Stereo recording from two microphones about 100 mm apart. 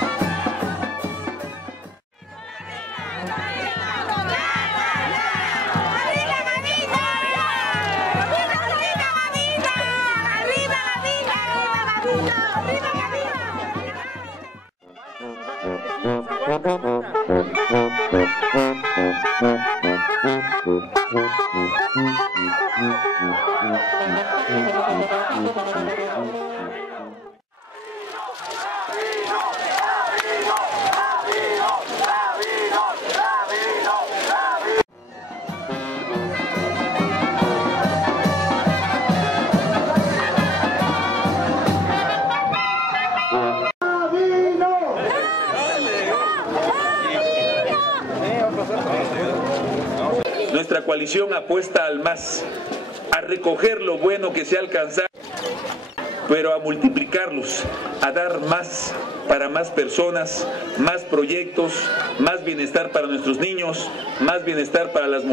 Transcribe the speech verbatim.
Nuestra coalición apuesta al más, a recoger lo bueno que se ha alcanzado, pero a multiplicarlos, a dar más para más personas, más proyectos, más bienestar para nuestros niños, más bienestar para las mujeres.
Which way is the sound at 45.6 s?
20° left (ahead or behind).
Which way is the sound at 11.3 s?
25° right (ahead or behind).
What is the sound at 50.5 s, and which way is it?
A man's voice, 25° right (ahead or behind).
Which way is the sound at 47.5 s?
10° left (ahead or behind).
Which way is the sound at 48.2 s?
15° left (ahead or behind).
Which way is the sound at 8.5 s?
25° left (ahead or behind).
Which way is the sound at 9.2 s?
5° left (ahead or behind).